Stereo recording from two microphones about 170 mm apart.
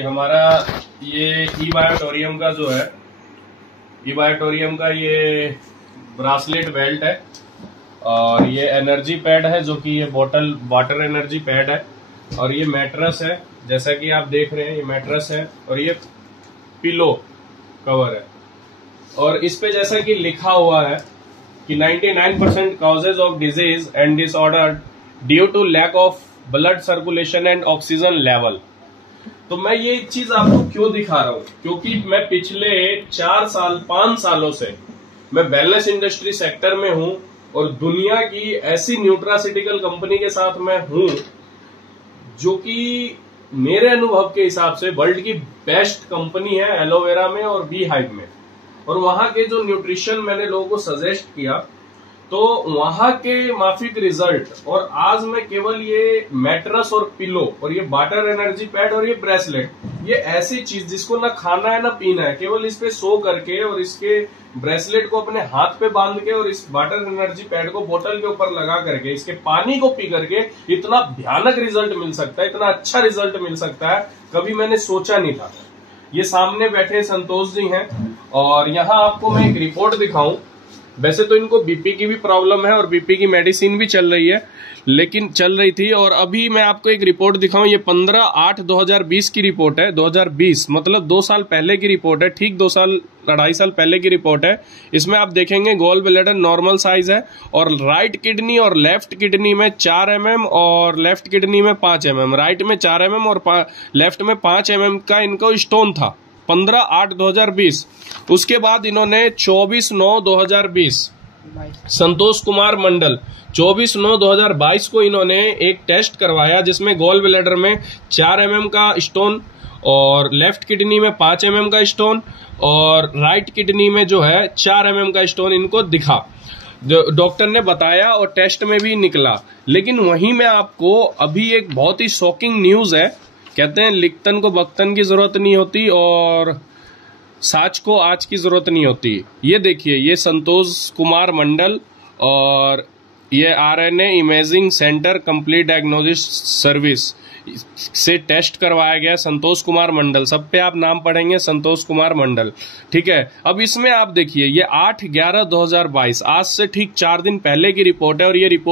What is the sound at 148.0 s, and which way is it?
Speech, 65° right (ahead or behind).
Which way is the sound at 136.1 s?
70° right (ahead or behind).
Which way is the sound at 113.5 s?
45° right (ahead or behind).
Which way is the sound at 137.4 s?
80° right.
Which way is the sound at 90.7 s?
70° right (ahead or behind).